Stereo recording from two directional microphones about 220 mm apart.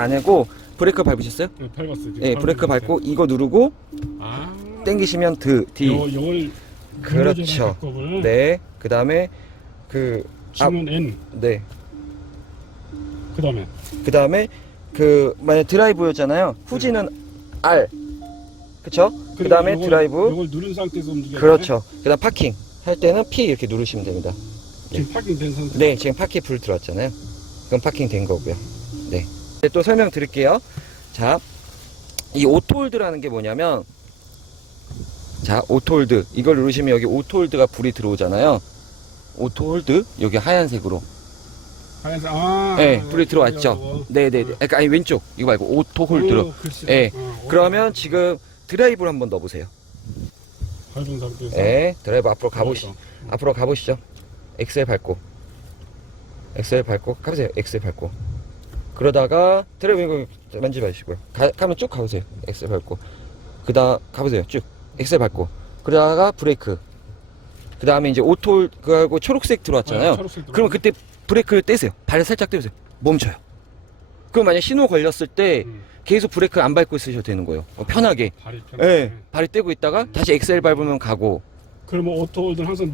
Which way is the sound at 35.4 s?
40° right (ahead or behind).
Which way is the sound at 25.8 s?
25° right (ahead or behind).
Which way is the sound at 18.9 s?
5° right (ahead or behind).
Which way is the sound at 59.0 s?
35° right (ahead or behind).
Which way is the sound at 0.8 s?
20° right (ahead or behind).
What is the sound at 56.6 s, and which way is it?
Speech, 35° right (ahead or behind).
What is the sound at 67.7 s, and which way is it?
Speech, 35° right (ahead or behind).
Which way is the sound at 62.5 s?
25° right (ahead or behind).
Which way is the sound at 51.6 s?
40° right (ahead or behind).